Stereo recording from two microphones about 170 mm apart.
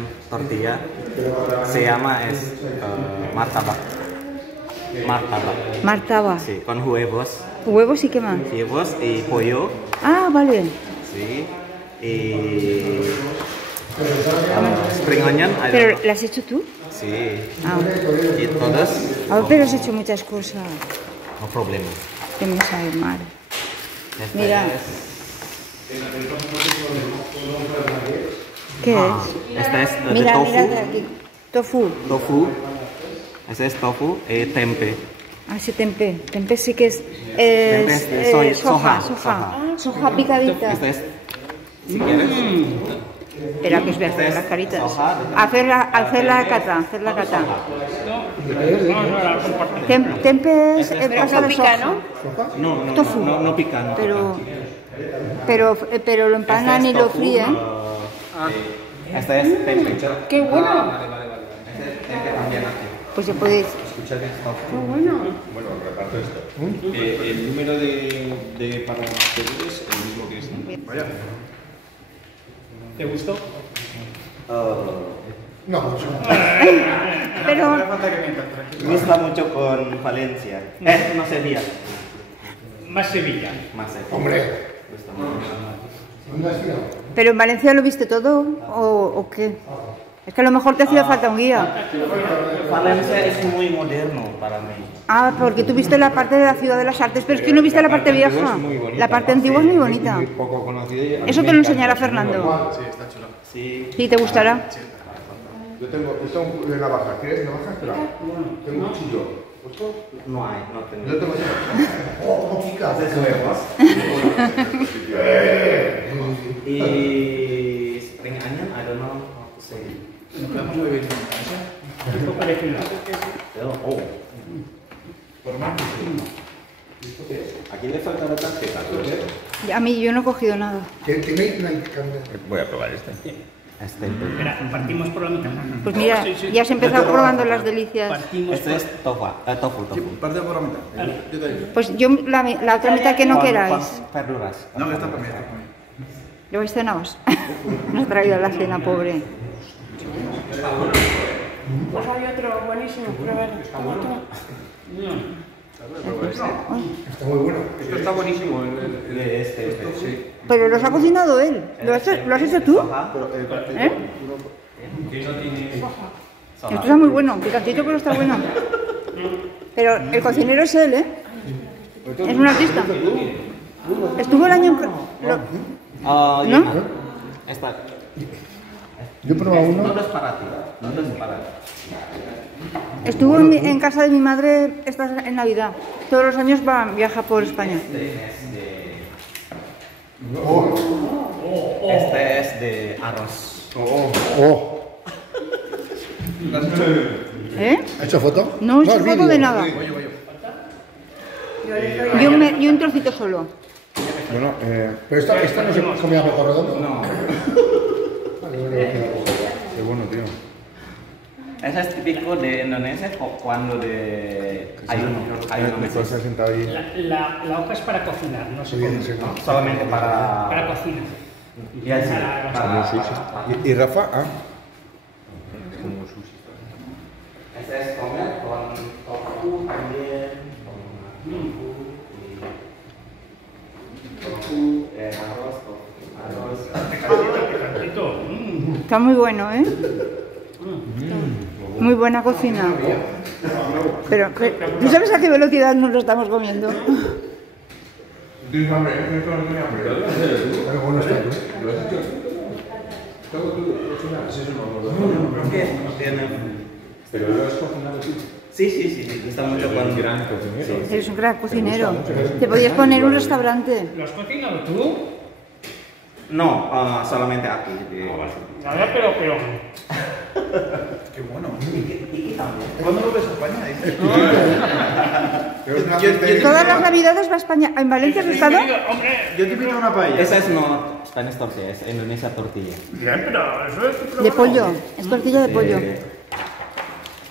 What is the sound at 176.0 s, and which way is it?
Speech, 25° left (ahead or behind).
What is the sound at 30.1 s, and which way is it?
A woman's voice, 25° right (ahead or behind).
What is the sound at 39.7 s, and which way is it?
A woman's voice, 20° right (ahead or behind).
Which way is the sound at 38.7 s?
Centre (ahead or behind).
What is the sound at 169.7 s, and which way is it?
A woman's voice, 20° right (ahead or behind).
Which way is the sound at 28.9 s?
15° right (ahead or behind).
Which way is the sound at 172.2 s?
5° right (ahead or behind).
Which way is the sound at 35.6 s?
10° right (ahead or behind).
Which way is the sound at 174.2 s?
15° right (ahead or behind).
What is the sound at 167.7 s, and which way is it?
Speech, 10° right (ahead or behind).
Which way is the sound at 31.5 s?
15° right (ahead or behind).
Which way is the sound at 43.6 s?
5° right (ahead or behind).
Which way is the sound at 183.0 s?
10° right (ahead or behind).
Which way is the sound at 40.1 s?
30° right (ahead or behind).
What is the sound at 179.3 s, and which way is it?
A man's voice, 50° right (ahead or behind).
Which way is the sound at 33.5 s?
20° left (ahead or behind).